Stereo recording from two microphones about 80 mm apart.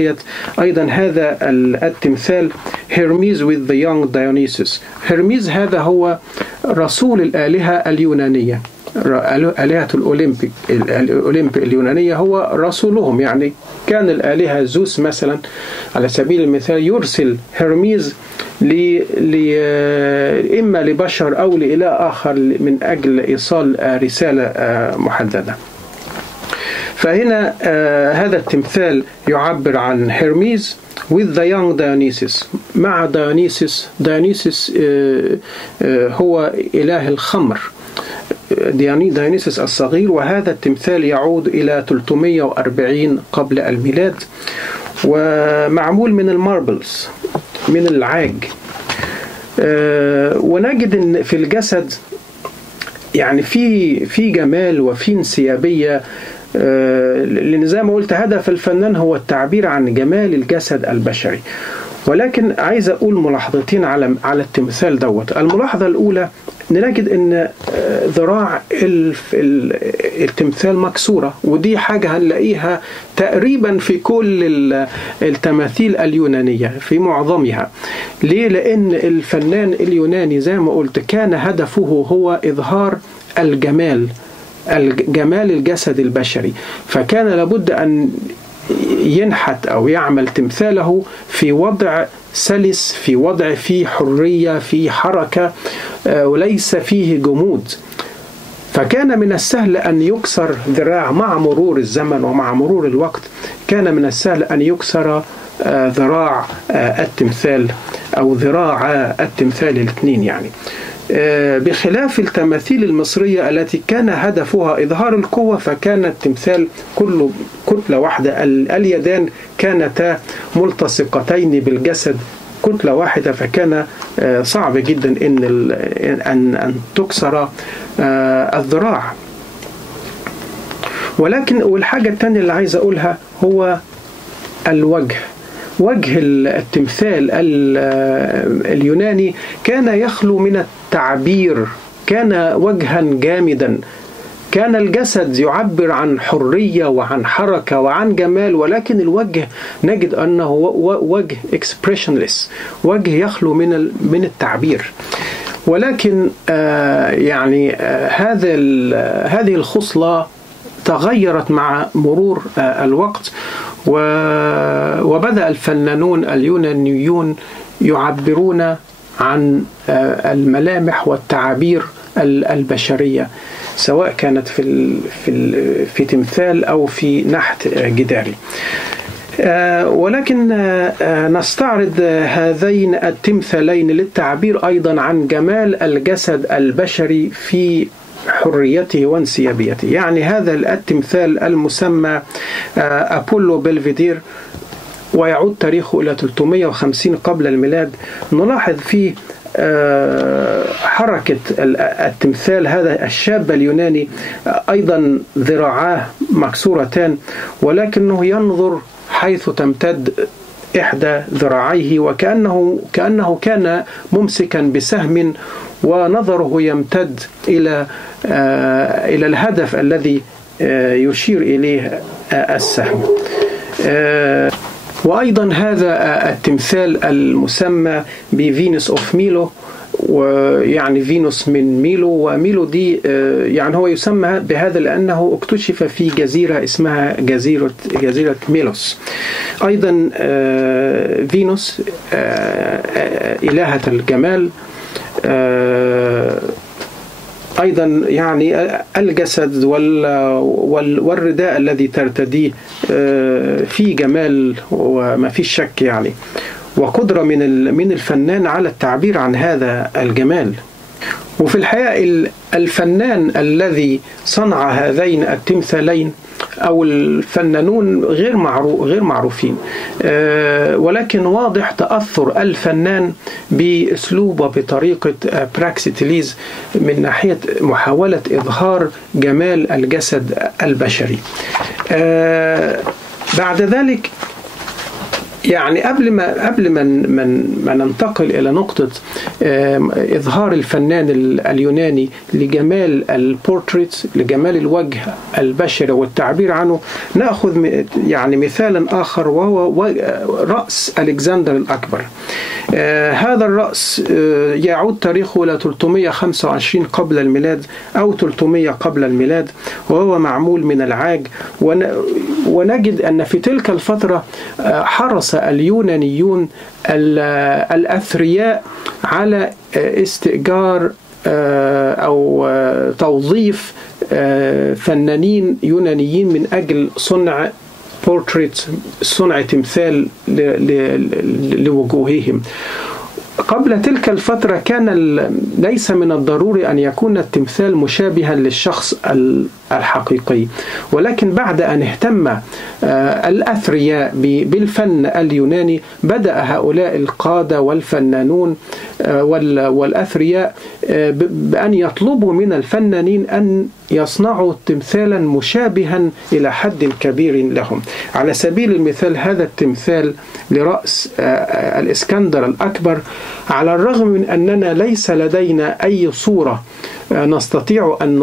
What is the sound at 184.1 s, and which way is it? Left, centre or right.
Speech, centre.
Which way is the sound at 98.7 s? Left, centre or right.
Centre.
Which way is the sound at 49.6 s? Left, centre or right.
Centre.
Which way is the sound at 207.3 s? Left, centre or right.
Centre.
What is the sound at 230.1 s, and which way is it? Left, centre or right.
A man's voice, centre.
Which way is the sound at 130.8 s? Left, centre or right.
Centre.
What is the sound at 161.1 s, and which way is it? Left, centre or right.
Speech, centre.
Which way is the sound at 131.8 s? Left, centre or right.
Centre.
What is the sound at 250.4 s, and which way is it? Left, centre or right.
Speech, centre.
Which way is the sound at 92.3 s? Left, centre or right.
Centre.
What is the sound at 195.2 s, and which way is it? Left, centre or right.
Speech, centre.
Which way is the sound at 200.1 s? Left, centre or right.
Centre.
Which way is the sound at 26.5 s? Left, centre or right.
Centre.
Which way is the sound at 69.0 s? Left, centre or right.
Centre.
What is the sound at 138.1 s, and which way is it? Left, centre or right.
Speech, centre.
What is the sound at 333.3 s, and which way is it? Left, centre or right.
Speech, centre.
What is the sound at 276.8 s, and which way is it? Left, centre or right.
Speech, centre.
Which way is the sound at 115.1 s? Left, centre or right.
Centre.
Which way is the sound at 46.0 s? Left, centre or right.
Centre.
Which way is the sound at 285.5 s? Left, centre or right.
Centre.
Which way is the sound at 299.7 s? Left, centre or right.
Centre.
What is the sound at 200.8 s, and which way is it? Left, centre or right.
Speech, centre.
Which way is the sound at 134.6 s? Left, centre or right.
Centre.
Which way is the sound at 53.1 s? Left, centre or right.
Centre.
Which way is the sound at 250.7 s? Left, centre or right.
Centre.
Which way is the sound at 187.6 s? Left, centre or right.
Centre.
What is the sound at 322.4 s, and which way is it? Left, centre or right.
Speech, centre.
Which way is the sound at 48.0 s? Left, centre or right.
Centre.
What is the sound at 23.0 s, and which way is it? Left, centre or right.
Speech, centre.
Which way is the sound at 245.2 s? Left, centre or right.
Centre.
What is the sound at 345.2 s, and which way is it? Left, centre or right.
Speech, centre.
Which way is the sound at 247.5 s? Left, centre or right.
Centre.